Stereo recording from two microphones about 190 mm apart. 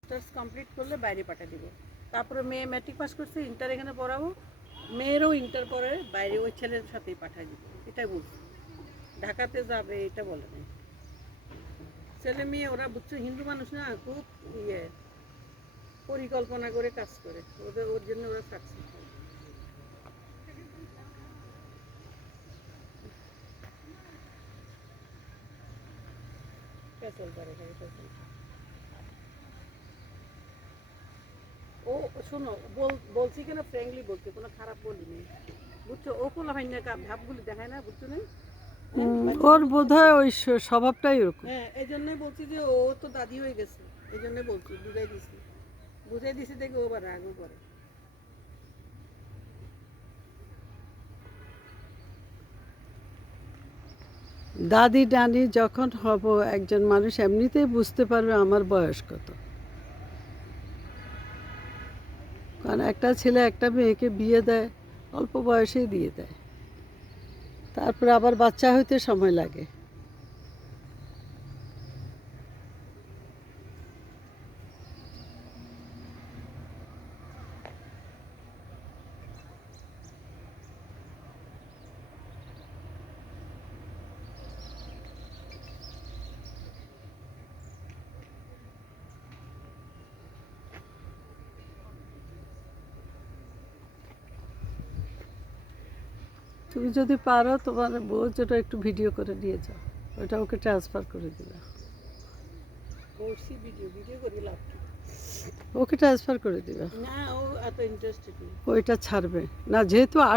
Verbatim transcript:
Masters complete করলে বাইরে পাঠিয়ে দিব। তারপরে মেয়ে ম্যাট্রিক পাস করছে, ইন্টার এখানে পড়াবো, মেয়েরও ইন্টার পরে বাইরে ওই ছেলের সাথেই পাঠিয়ে দিব, এটাই বলছি। ঢাকাতে যাবে এটা বলে নাই। ছেলে মেয়ে ওরা বুঝছো হিন্দু মানুষ না, খুব ইয়ে পরিকল্পনা করে কাজ করে, ওদের ওর জন্য ওরা সাকসেস হয়। ও শোনো বলছি কেন, ফ্র্যাঙ্কলি বলছে, কোনো খারাপ বলিনি বুঝছো। ও কোলা ভাই না ভাবগুলি দেখায় না বুঝছো না, ওর বোধহয় ওই স্বভাবটাই ওরকম। হ্যাঁ এই জন্যই বলছি যে ও তো দাদি হয়ে গেছে, এই জন্যই বলছি, বুঝাই দিছি বুঝাই দিছি দেখে ও আবার রাগও করে। দাদি ডানি যখন হব একজন মানুষ এমনিতেই বুঝতে পারবে আমার বয়স কত। কারণ একটা ছেলে একটা মেয়েকে বিয়ে দেয় অল্প বয়সেই দিয়ে দেয়, তারপরে আবার বাচ্চা হইতে সময় লাগে। তুমি যদি পারো তোমার বউ যেটা একটু ভিডিও করে নিয়ে যাও, ওটা ওকে ট্রান্সফার করে দিবে, ভিডিও ভিডিও করে লাভ ওকে ট্রান্সফার করে দিবে। না ও এত ইন্টারেস্টেড না, ওইটা ছাড়বে না যেহেতু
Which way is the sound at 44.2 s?
65° left (ahead or behind).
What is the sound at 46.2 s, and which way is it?
Speech, 65° left (ahead or behind).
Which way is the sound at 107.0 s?
55° right (ahead or behind).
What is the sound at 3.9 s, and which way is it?
Speech, 10° right (ahead or behind).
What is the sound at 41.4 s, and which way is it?
Speech, 35° left (ahead or behind).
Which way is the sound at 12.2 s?
60° right (ahead or behind).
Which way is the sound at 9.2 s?
45° right (ahead or behind).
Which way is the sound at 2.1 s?
25° left (ahead or behind).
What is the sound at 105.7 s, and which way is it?
Speech, centre (ahead or behind).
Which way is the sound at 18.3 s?
60° right (ahead or behind).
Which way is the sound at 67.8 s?
Centre (ahead or behind).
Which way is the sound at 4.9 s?
25° right (ahead or behind).